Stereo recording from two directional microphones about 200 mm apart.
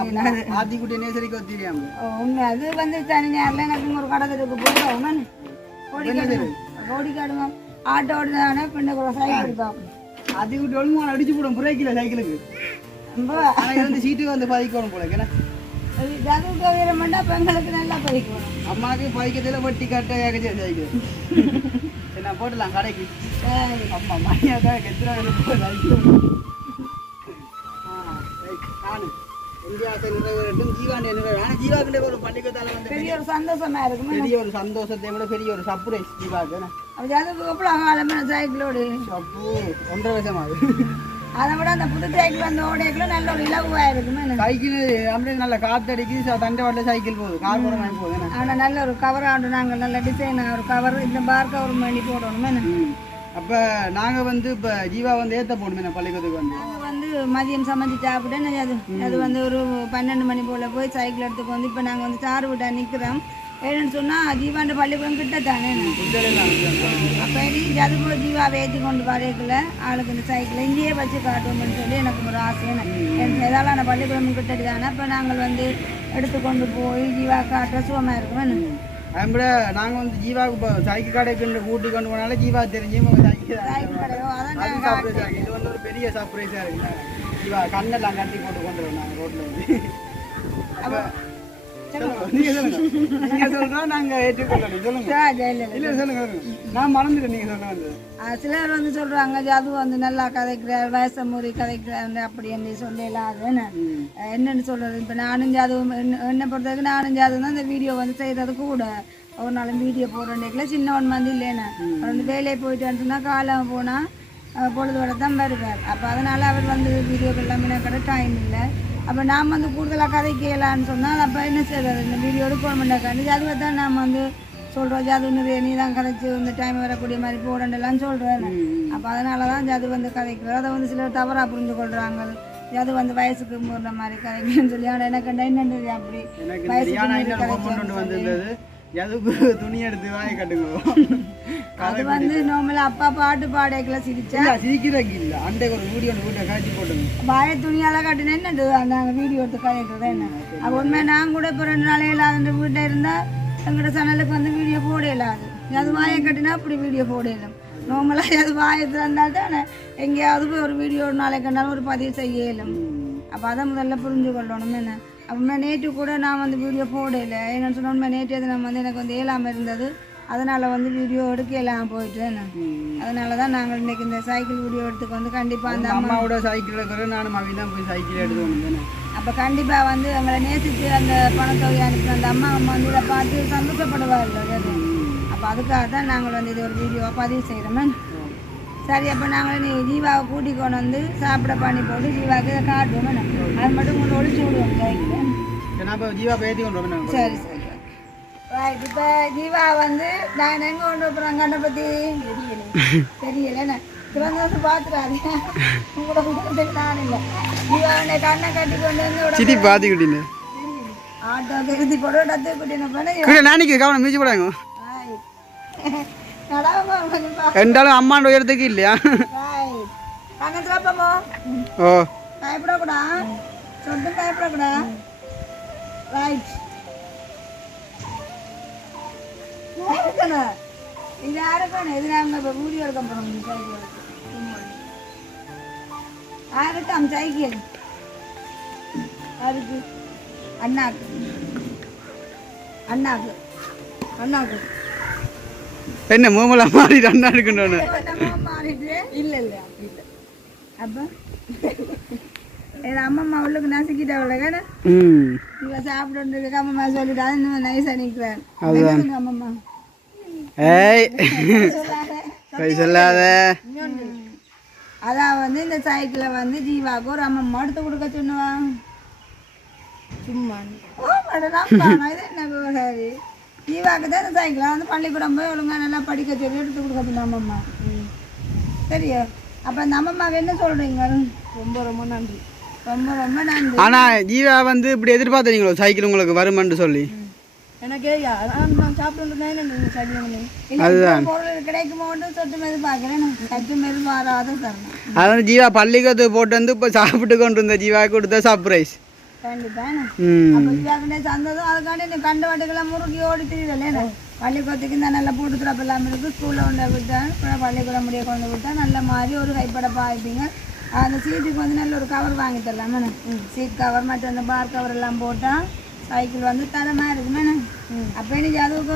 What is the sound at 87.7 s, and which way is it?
Speech, 10° left (ahead or behind).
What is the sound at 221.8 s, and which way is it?
Sheep, centre (ahead or behind).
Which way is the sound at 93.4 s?
5° left (ahead or behind).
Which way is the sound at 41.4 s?
5° right (ahead or behind).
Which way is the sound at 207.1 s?
15° left (ahead or behind).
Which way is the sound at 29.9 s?
20° left (ahead or behind).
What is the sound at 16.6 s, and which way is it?
A man's voice, 15° right (ahead or behind).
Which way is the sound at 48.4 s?
5° right (ahead or behind).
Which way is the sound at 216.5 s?
20° left (ahead or behind).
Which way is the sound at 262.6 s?
Centre (ahead or behind).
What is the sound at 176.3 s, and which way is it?
A man's voice, 10° left (ahead or behind).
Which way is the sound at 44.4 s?
10° left (ahead or behind).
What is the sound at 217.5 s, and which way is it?
A man's voice, 5° right (ahead or behind).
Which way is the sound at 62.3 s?
Centre (ahead or behind).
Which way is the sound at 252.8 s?
10° left (ahead or behind).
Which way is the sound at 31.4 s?
65° left (ahead or behind).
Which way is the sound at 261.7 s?
15° left (ahead or behind).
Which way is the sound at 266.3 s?
Centre (ahead or behind).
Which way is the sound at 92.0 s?
Centre (ahead or behind).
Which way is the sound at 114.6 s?
Centre (ahead or behind).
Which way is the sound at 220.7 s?
15° left (ahead or behind).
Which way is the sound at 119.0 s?
5° right (ahead or behind).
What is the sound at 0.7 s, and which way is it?
A man's voice, 15° left (ahead or behind).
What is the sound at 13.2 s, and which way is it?
A man's voice, 15° right (ahead or behind).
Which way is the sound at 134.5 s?
5° right (ahead or behind).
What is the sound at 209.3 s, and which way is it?
A man's voice, centre (ahead or behind).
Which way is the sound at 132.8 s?
Centre (ahead or behind).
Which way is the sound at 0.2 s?
5° left (ahead or behind).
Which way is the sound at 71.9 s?
5° right (ahead or behind).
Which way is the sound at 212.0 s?
10° left (ahead or behind).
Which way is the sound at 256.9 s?
10° left (ahead or behind).